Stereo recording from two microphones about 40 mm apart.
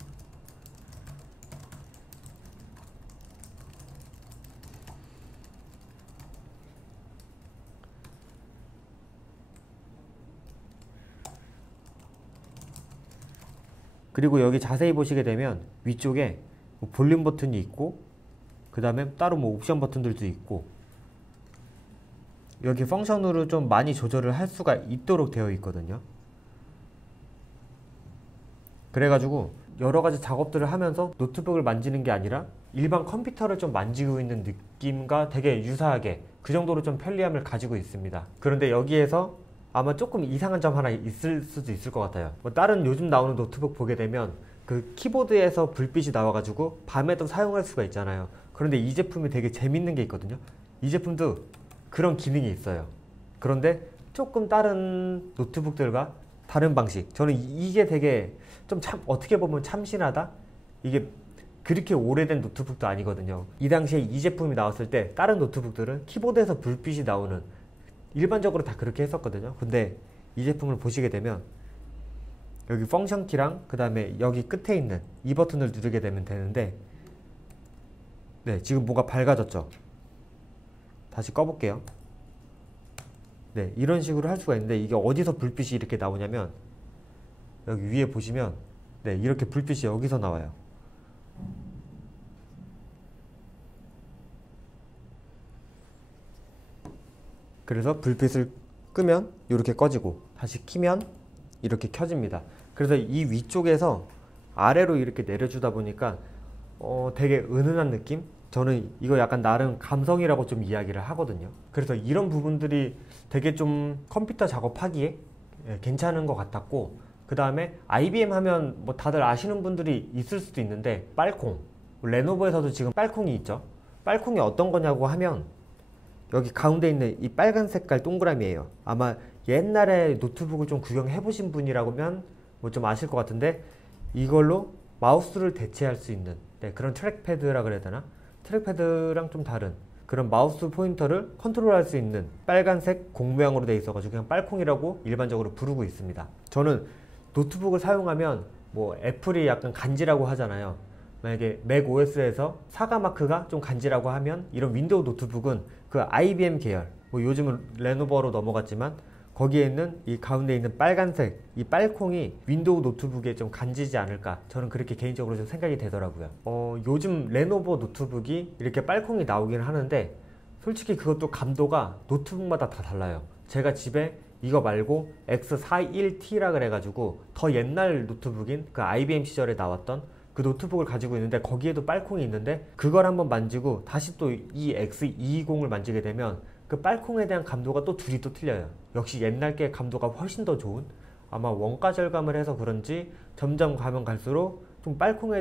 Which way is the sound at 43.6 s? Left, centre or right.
Centre.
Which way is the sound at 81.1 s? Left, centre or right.
Centre.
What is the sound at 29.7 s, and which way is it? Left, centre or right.
A man's voice, right.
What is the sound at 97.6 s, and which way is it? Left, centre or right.
A man's voice, centre.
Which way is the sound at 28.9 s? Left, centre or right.
Centre.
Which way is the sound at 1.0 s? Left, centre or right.
Centre.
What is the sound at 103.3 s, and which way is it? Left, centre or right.
Speech, centre.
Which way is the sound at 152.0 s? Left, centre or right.
Centre.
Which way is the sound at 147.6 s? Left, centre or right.
Centre.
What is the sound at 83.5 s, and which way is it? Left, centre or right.
Speech, centre.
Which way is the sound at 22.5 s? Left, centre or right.
Centre.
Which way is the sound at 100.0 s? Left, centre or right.
Centre.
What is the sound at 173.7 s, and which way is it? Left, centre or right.
Speech, centre.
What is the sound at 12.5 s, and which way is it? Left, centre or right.
Typing, centre.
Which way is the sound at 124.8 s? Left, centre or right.
Right.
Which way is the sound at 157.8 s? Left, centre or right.
Centre.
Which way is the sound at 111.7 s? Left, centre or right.
Centre.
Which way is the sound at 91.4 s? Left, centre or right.
Right.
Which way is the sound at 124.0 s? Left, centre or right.
Centre.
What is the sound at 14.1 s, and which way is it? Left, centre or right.
Speech, right.